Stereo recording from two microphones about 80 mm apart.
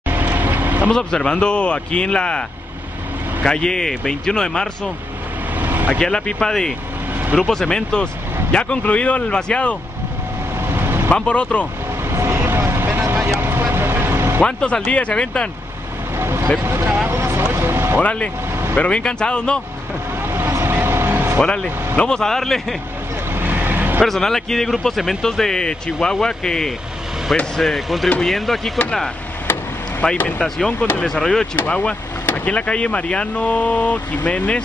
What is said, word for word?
Estamos observando aquí en la calle veintiuno de marzo, aquí a la pipa de Grupo Cementos. Ya ha concluido el vaciado. ¿Van por otro? Sí, apenas vayamos cuatro. Apenas. ¿Cuántos al día se aventan? Pues haciendo trabajo unos ocho. Órale, pero bien cansados, ¿no? Órale, vamos a darle. Personal aquí de Grupo Cementos de Chihuahua que pues eh, contribuyendo aquí con la pavimentación, con el desarrollo de Chihuahua, aquí en la calle Mariano Jiménez.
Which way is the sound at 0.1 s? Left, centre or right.
Right.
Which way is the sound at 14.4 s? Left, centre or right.
Centre.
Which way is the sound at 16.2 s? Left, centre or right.
Right.